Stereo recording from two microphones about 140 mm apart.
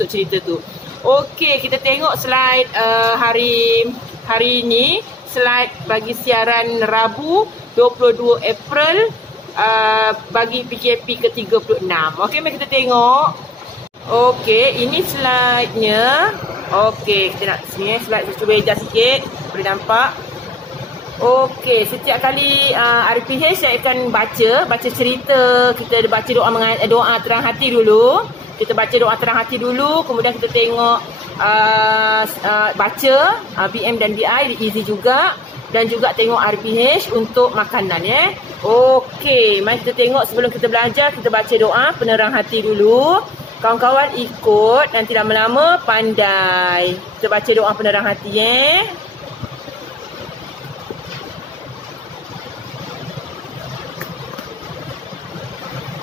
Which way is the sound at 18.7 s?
10° right (ahead or behind).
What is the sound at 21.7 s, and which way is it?
Speech, 25° right (ahead or behind).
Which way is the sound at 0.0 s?
20° right (ahead or behind).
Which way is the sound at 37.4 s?
25° right (ahead or behind).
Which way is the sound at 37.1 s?
35° right (ahead or behind).